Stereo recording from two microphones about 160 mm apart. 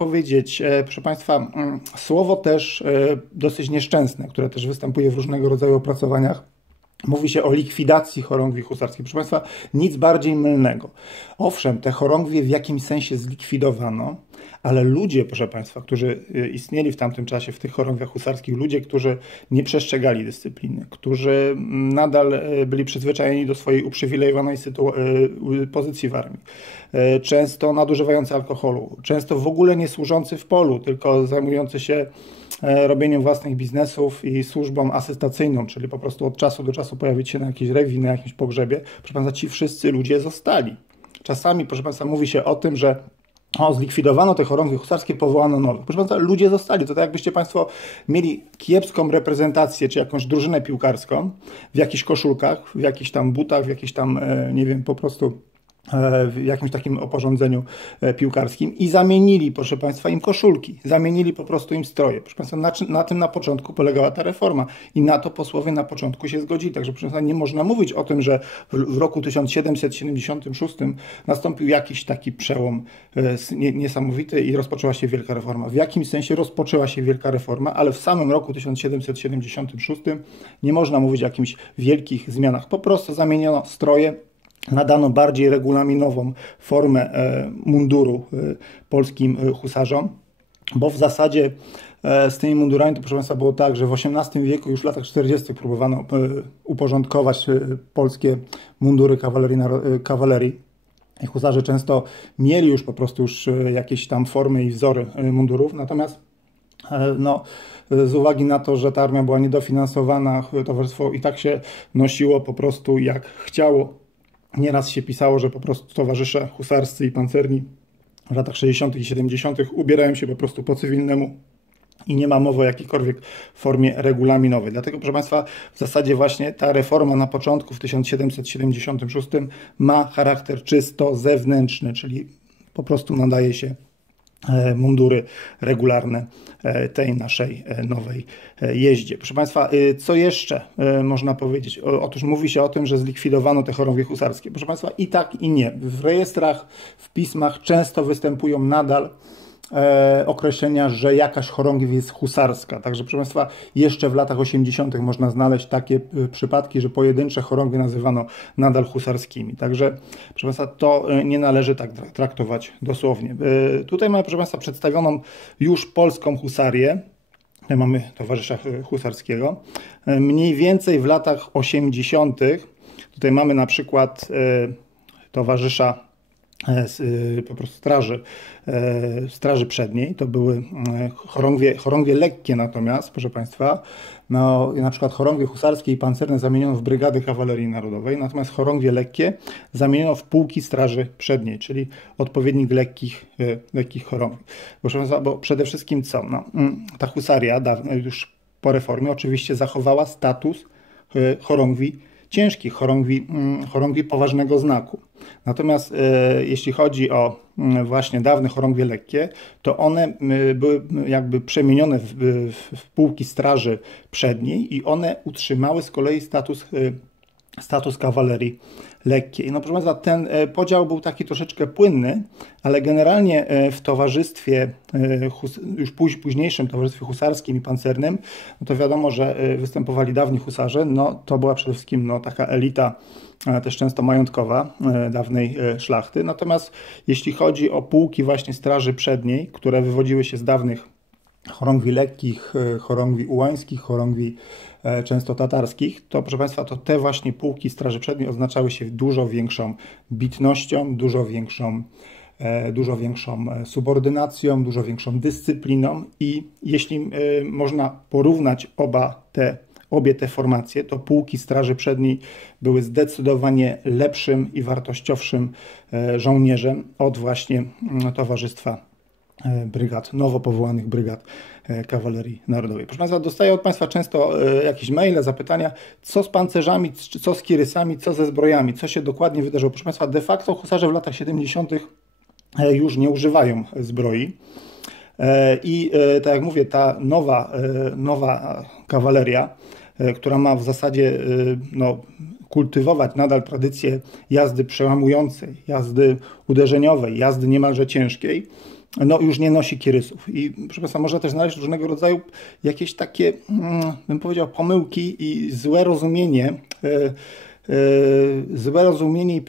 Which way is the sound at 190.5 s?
45° left (ahead or behind).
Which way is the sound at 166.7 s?
55° left (ahead or behind).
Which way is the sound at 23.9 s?
50° left (ahead or behind).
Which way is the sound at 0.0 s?
45° left (ahead or behind).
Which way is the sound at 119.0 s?
45° left (ahead or behind).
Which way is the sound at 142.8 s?
45° left (ahead or behind).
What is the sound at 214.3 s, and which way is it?
Speech, 45° left (ahead or behind).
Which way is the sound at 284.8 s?
45° left (ahead or behind).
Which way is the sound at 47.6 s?
40° left (ahead or behind).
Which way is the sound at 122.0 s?
40° left (ahead or behind).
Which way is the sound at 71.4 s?
45° left (ahead or behind).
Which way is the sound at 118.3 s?
40° left (ahead or behind).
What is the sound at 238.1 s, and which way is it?
Speech, 45° left (ahead or behind).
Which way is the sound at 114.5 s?
40° left (ahead or behind).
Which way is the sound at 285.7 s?
40° left (ahead or behind).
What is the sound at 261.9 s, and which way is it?
Speech, 45° left (ahead or behind).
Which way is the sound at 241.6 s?
30° left (ahead or behind).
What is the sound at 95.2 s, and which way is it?
Speech, 35° left (ahead or behind).